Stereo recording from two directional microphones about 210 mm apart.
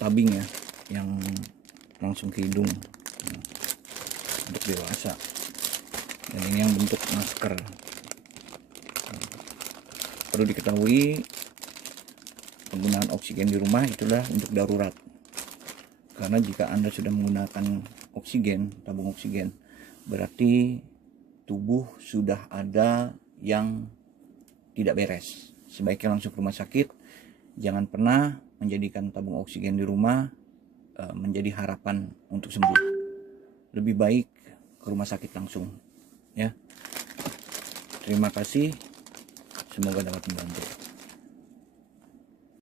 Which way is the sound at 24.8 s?
45° right (ahead or behind).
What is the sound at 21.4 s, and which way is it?
Speech, 40° right (ahead or behind).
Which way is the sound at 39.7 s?
30° right (ahead or behind).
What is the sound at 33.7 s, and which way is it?
Speech, 45° right (ahead or behind).